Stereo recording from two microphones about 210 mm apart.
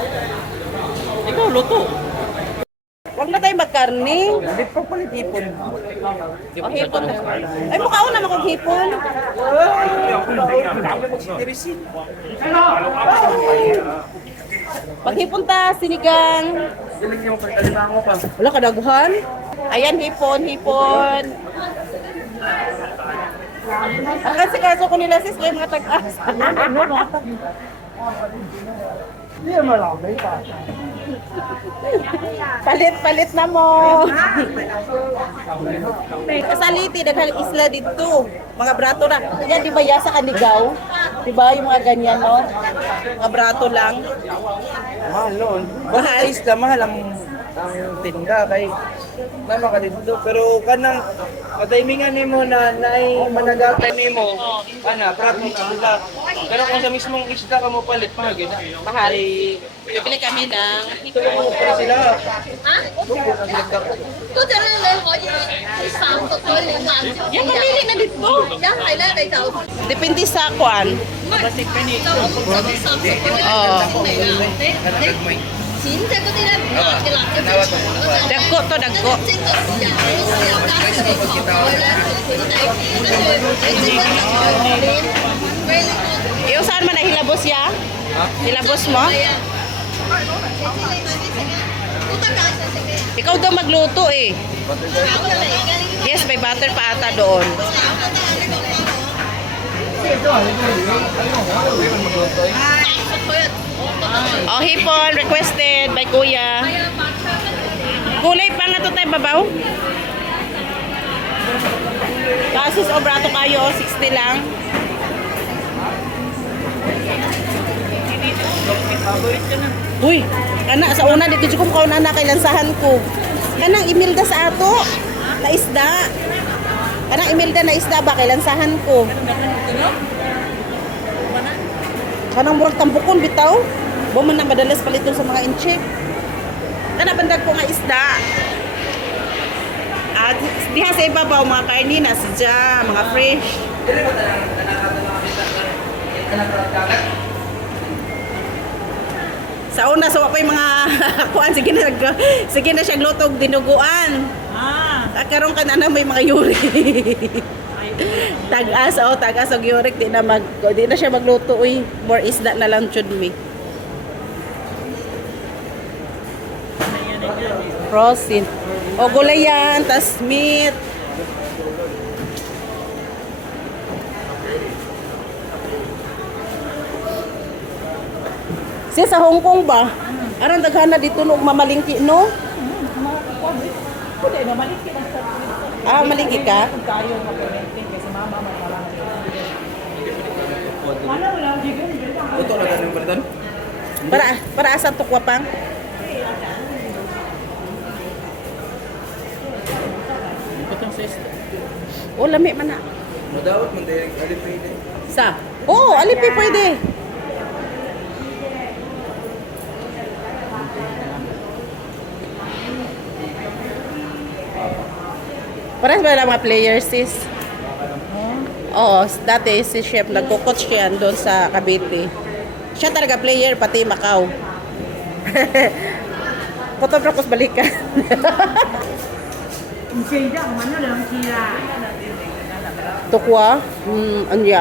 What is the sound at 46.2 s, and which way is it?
A woman's voice, 10° left (ahead or behind).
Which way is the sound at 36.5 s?
20° left (ahead or behind).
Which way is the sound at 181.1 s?
10° right (ahead or behind).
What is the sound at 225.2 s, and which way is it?
A woman's voice, 15° right (ahead or behind).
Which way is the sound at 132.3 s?
20° right (ahead or behind).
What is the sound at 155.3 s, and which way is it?
Speech, 30° right (ahead or behind).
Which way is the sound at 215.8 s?
15° right (ahead or behind).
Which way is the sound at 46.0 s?
30° left (ahead or behind).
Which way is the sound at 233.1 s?
15° right (ahead or behind).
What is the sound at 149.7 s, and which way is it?
Speech, 30° right (ahead or behind).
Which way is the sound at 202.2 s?
20° right (ahead or behind).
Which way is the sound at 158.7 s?
25° right (ahead or behind).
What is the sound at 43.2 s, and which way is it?
A woman's voice, 25° left (ahead or behind).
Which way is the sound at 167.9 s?
5° right (ahead or behind).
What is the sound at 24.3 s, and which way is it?
A woman's voice, centre (ahead or behind).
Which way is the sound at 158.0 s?
90° right.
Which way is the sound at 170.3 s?
90° right.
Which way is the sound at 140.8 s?
40° right (ahead or behind).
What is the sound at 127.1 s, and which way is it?
Speech, 20° right (ahead or behind).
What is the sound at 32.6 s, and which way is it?
A woman's voice, 15° left (ahead or behind).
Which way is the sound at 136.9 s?
25° right (ahead or behind).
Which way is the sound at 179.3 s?
25° right (ahead or behind).